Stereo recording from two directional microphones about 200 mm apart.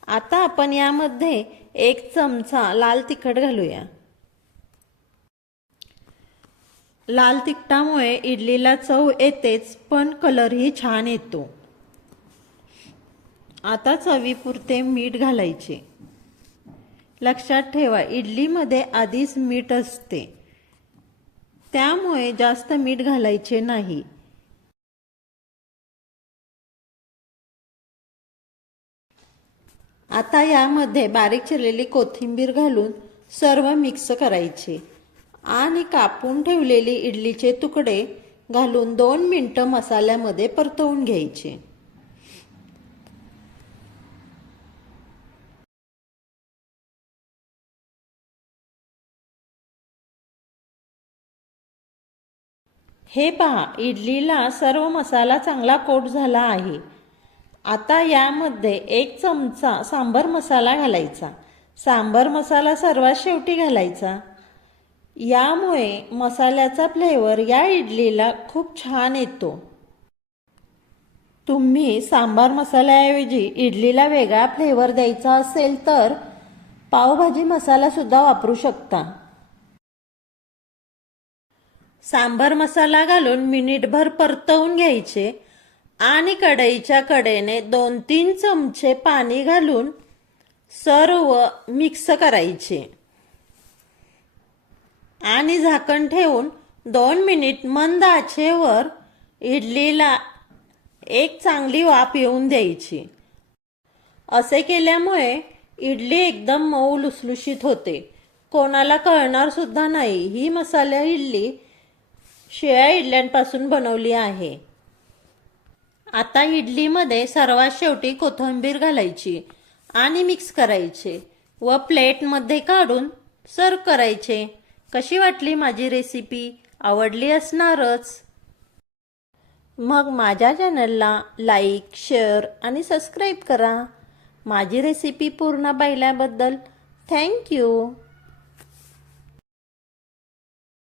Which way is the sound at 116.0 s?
40° left (ahead or behind).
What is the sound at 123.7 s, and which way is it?
A woman's voice, 55° left (ahead or behind).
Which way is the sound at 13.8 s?
35° left (ahead or behind).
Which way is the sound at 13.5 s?
35° left (ahead or behind).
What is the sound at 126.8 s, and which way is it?
Speech, 50° left (ahead or behind).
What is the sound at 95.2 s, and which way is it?
A woman's voice, 35° left (ahead or behind).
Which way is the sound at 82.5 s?
35° left (ahead or behind).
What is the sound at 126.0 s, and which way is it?
A woman's voice, 35° left (ahead or behind).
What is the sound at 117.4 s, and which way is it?
A woman's voice, 40° left (ahead or behind).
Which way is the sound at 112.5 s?
30° left (ahead or behind).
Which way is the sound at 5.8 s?
35° left (ahead or behind).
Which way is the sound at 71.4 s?
30° left (ahead or behind).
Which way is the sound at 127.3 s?
35° left (ahead or behind).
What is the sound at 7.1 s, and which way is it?
A woman's voice, 40° left (ahead or behind).